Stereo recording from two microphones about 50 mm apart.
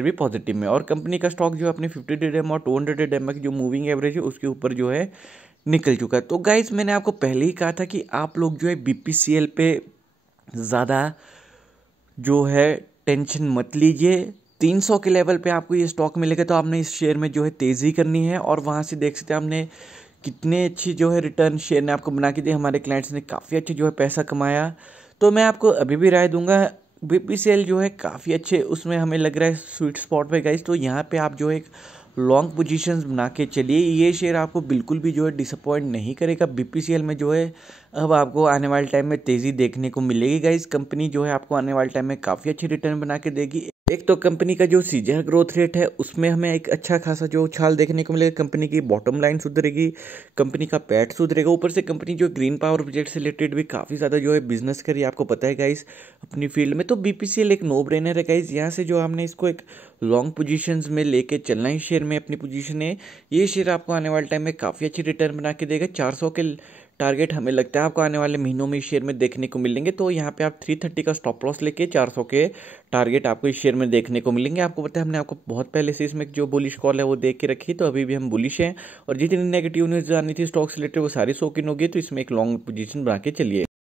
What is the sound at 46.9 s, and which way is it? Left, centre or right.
Speech, right.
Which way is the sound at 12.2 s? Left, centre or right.
Right.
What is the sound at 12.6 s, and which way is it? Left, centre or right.
Speech, right.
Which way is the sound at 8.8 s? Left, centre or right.
Right.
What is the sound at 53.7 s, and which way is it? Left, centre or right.
Speech, right.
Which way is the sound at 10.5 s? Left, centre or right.
Right.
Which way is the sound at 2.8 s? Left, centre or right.
Right.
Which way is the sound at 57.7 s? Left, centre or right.
Right.